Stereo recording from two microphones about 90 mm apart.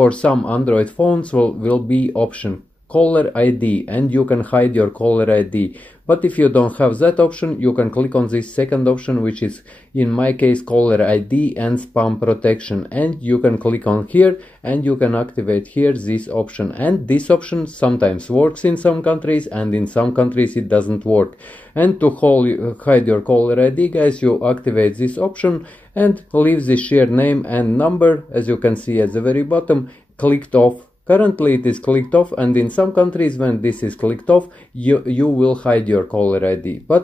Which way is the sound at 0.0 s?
15° left (ahead or behind).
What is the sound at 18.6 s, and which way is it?
Speech, 15° left (ahead or behind).